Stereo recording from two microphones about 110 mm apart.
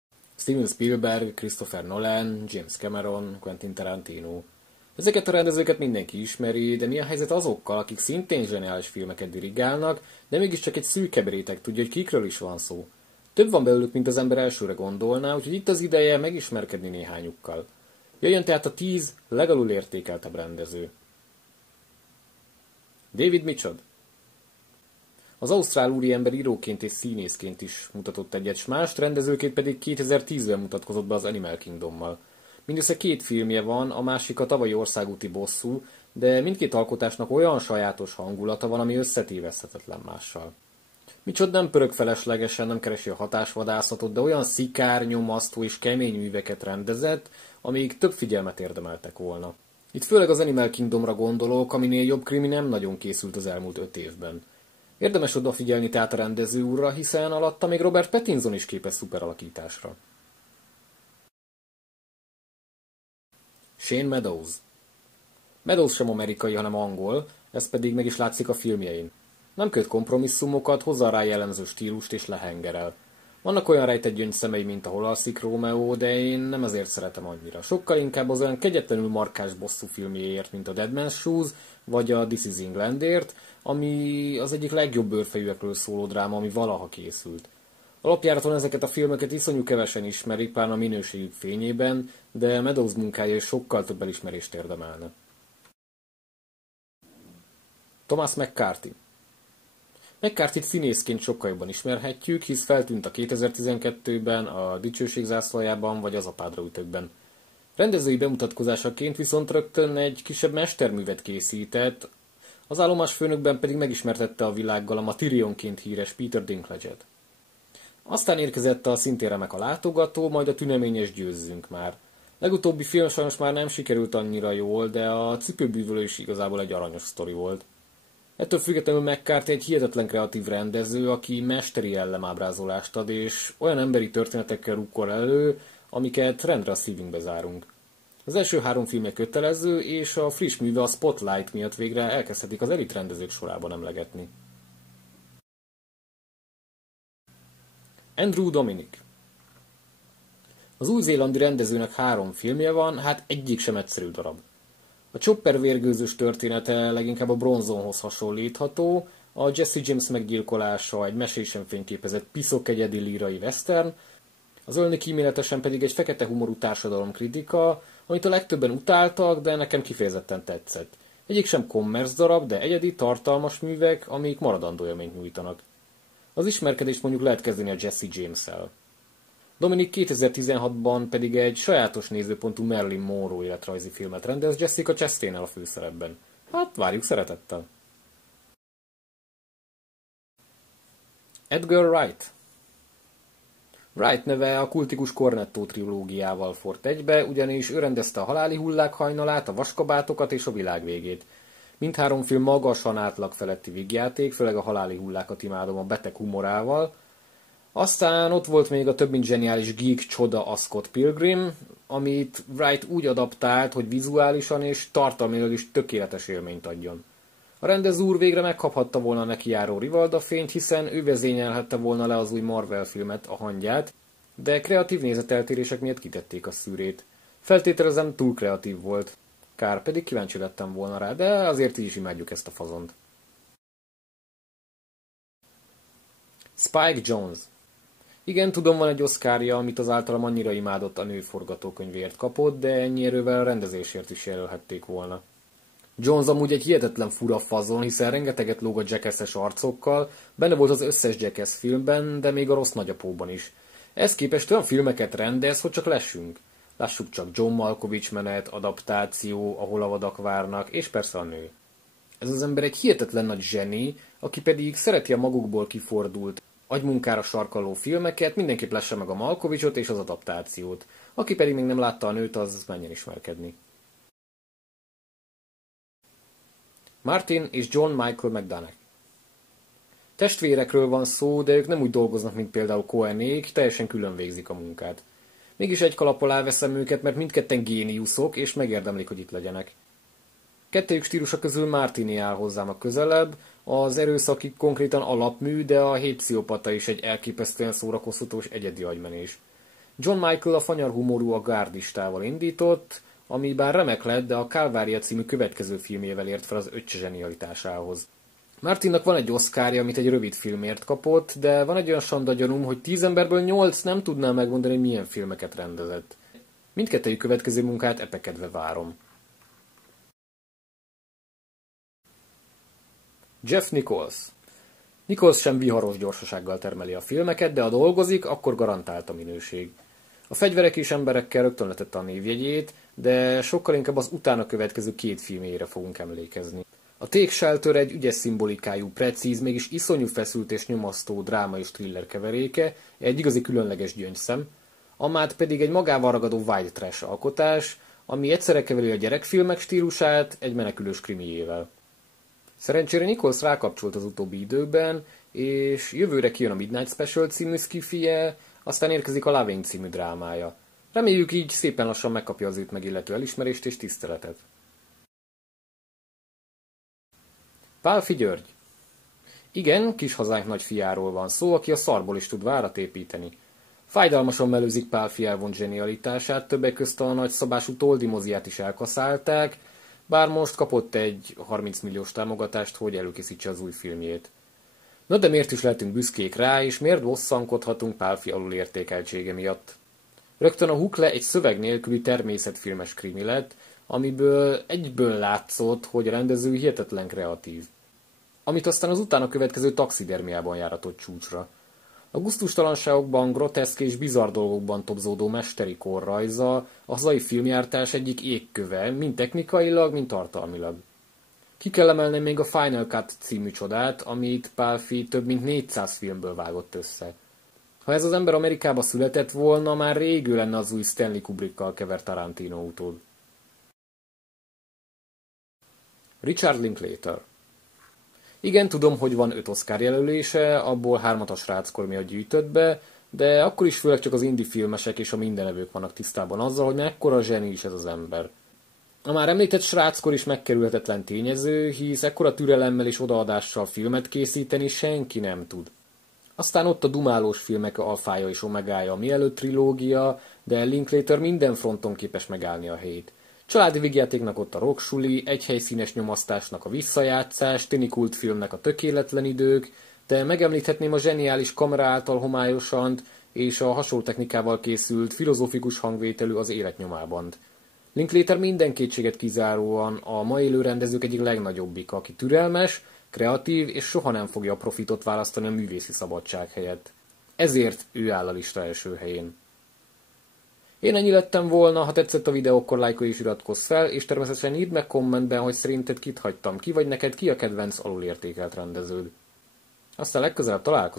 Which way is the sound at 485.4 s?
45° left (ahead or behind).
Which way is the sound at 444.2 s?
45° left (ahead or behind).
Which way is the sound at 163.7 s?
55° left (ahead or behind).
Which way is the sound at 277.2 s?
25° left (ahead or behind).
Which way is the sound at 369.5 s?
40° left (ahead or behind).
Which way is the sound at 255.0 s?
35° left (ahead or behind).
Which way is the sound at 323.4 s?
20° left (ahead or behind).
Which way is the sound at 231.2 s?
45° left (ahead or behind).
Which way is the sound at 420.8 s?
40° left (ahead or behind).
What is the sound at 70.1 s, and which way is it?
Speech, 40° left (ahead or behind).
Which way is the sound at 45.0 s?
35° left (ahead or behind).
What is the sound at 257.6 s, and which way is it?
Speech, 40° left (ahead or behind).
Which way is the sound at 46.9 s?
45° left (ahead or behind).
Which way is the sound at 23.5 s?
40° left (ahead or behind).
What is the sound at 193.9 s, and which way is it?
Speech, 40° left (ahead or behind).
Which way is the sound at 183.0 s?
30° left (ahead or behind).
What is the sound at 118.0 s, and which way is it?
Speech, 50° left (ahead or behind).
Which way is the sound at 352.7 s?
30° left (ahead or behind).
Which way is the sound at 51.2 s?
30° left (ahead or behind).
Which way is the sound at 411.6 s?
45° left (ahead or behind).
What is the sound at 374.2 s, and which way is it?
Speech, 35° left (ahead or behind).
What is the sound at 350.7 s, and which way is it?
Speech, 30° left (ahead or behind).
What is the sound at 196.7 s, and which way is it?
Speech, 40° left (ahead or behind).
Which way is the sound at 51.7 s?
40° left (ahead or behind).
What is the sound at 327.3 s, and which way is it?
Speech, 20° left (ahead or behind).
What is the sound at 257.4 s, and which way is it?
Speech, 25° left (ahead or behind).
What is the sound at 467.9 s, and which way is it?
Speech, 40° left (ahead or behind).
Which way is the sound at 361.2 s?
40° left (ahead or behind).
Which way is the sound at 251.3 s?
40° left (ahead or behind).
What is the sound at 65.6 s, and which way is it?
Speech, 50° left (ahead or behind).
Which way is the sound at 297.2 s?
15° left (ahead or behind).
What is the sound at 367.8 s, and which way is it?
Speech, 40° left (ahead or behind).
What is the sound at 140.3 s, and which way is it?
Speech, 55° left (ahead or behind).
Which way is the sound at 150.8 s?
55° left (ahead or behind).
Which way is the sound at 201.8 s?
45° left (ahead or behind).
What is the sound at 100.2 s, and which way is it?
Speech, 50° left (ahead or behind).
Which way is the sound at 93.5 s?
45° left (ahead or behind).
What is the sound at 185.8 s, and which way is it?
Speech, 35° left (ahead or behind).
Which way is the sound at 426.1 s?
45° left (ahead or behind).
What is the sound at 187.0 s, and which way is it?
Speech, 50° left (ahead or behind).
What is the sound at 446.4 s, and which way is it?
Speech, 45° left (ahead or behind).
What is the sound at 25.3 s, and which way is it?
Speech, 45° left (ahead or behind).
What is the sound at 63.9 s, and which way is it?
Speech, 45° left (ahead or behind).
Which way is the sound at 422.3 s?
30° left (ahead or behind).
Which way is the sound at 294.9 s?
25° left (ahead or behind).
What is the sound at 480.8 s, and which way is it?
Speech, 45° left (ahead or behind).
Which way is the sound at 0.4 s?
45° left (ahead or behind).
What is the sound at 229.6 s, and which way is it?
Speech, 40° left (ahead or behind).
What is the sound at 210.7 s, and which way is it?
Speech, 40° left (ahead or behind).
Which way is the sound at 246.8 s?
20° left (ahead or behind).